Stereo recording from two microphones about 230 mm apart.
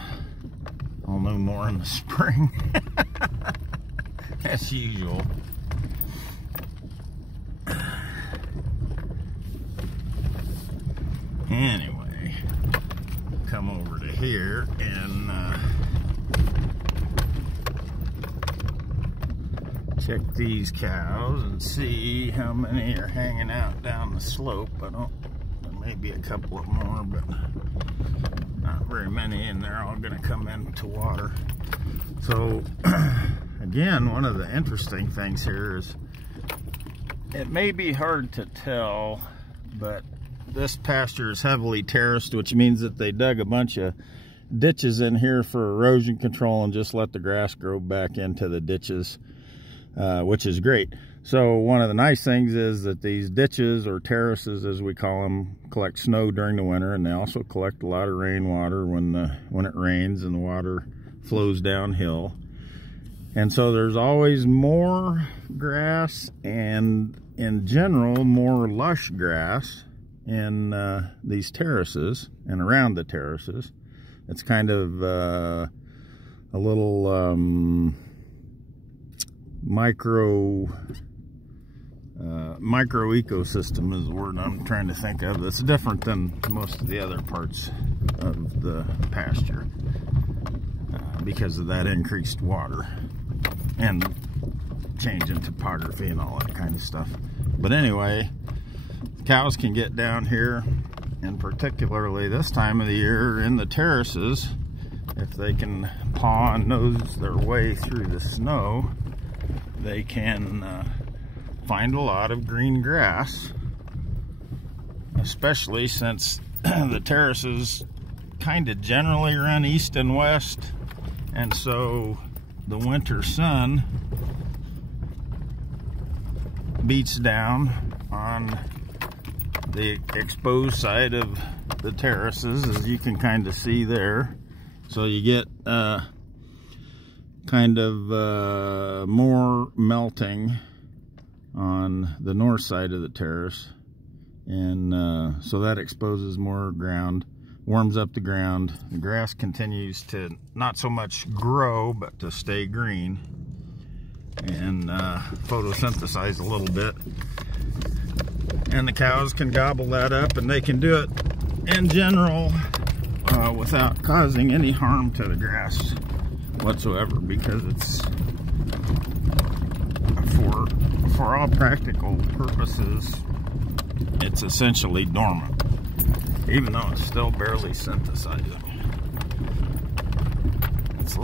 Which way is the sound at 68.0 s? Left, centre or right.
Centre.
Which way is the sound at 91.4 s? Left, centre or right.
Centre.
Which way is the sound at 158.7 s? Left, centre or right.
Centre.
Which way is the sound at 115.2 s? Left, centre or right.
Centre.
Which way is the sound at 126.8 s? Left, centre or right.
Centre.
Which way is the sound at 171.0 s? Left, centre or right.
Centre.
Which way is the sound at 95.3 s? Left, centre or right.
Centre.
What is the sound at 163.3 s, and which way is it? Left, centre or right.
Speech, right.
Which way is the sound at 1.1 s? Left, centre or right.
Centre.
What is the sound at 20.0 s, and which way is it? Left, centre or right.
Speech, centre.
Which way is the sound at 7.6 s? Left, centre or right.
Centre.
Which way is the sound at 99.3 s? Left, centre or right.
Right.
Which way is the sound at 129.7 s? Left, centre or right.
Centre.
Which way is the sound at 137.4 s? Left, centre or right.
Right.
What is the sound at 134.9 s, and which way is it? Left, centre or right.
Speech, right.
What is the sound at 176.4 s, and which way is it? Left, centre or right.
Speech, centre.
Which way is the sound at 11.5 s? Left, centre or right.
Right.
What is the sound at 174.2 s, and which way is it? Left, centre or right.
Speech, right.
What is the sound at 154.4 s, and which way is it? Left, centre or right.
Speech, centre.